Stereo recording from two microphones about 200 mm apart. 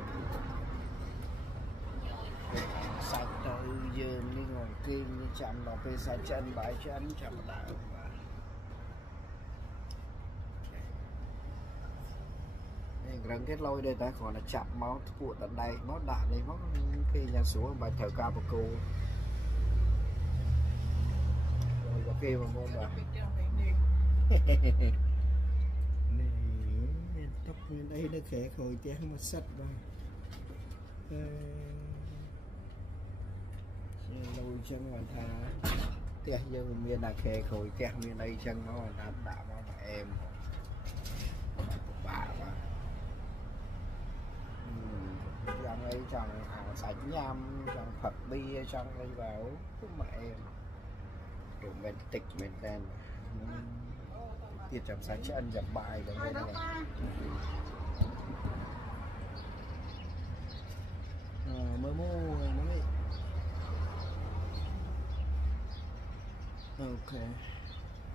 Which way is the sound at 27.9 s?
40° left (ahead or behind).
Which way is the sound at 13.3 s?
10° left (ahead or behind).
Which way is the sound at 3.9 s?
25° left (ahead or behind).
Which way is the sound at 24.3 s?
20° left (ahead or behind).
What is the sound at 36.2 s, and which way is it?
Speech, 20° left (ahead or behind).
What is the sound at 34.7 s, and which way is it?
Speech, 25° left (ahead or behind).